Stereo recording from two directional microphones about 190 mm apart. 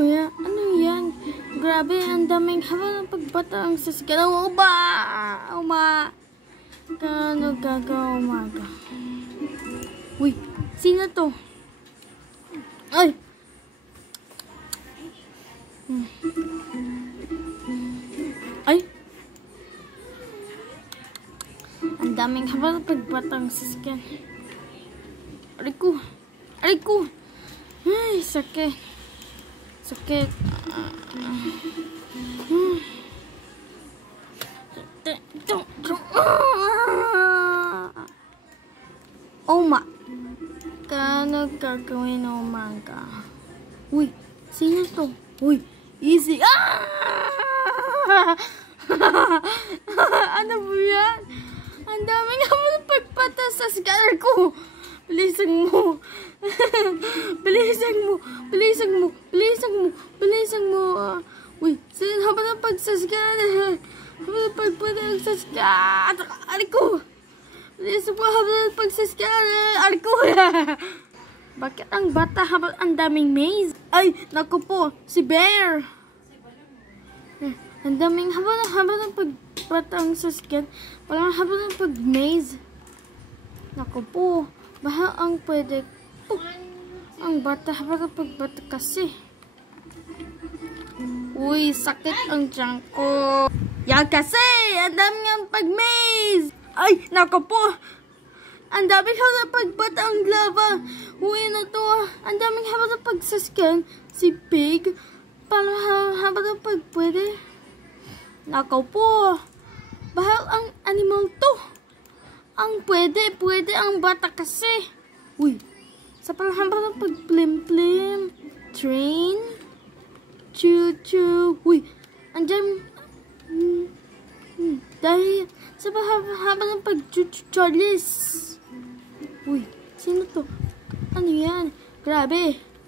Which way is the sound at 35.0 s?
30° right (ahead or behind).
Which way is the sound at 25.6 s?
30° right (ahead or behind).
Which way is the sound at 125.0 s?
20° right (ahead or behind).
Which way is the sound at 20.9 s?
30° right (ahead or behind).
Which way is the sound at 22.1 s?
25° right (ahead or behind).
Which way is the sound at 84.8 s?
20° right (ahead or behind).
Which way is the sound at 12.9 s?
25° right (ahead or behind).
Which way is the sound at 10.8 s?
25° right (ahead or behind).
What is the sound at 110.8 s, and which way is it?
A woman's voice, 20° right (ahead or behind).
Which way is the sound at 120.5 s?
20° right (ahead or behind).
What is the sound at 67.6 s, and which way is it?
A woman's voice, 20° right (ahead or behind).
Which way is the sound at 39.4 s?
20° right (ahead or behind).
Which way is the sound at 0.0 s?
20° right (ahead or behind).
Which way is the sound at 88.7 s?
20° right (ahead or behind).